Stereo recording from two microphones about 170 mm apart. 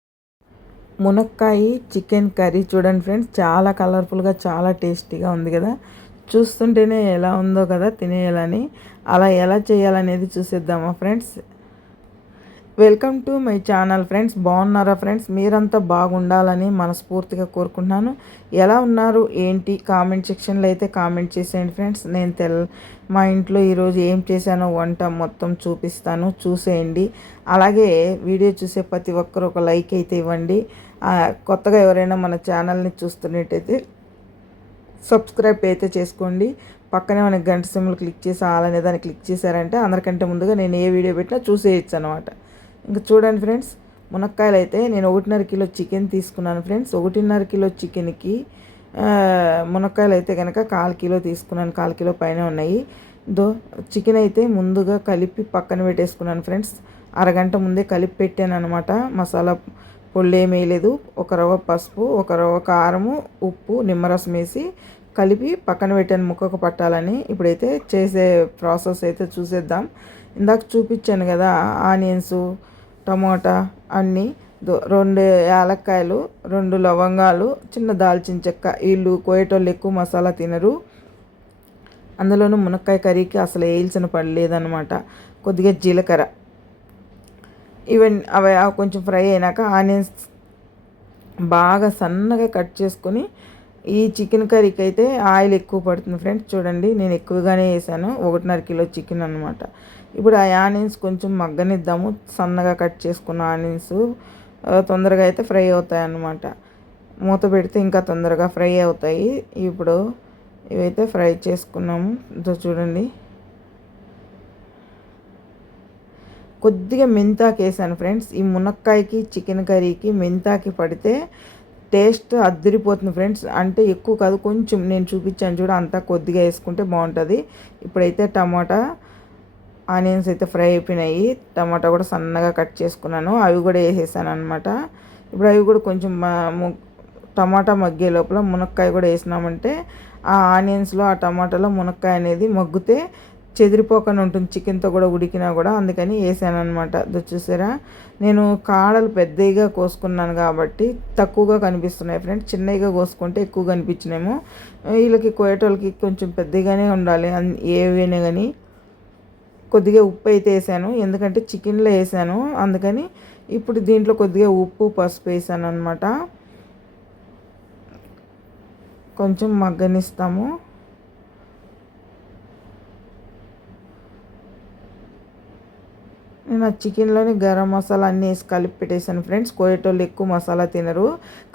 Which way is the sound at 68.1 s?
15° left (ahead or behind).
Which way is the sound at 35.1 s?
15° left (ahead or behind).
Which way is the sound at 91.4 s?
10° left (ahead or behind).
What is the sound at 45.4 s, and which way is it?
Speech, 15° left (ahead or behind).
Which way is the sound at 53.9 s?
10° left (ahead or behind).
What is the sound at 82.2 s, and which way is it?
Speech, 10° left (ahead or behind).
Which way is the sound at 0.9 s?
10° left (ahead or behind).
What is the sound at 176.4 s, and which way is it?
A woman's voice, 10° left (ahead or behind).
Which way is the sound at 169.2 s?
10° left (ahead or behind).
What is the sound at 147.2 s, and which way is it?
A woman's voice, 10° right (ahead or behind).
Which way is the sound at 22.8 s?
10° left (ahead or behind).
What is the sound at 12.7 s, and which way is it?
Speech, 10° left (ahead or behind).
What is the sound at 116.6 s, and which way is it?
A woman's voice, 10° left (ahead or behind).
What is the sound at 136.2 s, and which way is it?
Speech, 15° left (ahead or behind).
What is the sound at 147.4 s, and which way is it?
Speech, 15° left (ahead or behind).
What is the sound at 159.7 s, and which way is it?
A woman's voice, 15° left (ahead or behind).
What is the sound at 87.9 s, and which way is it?
Speech, 10° left (ahead or behind).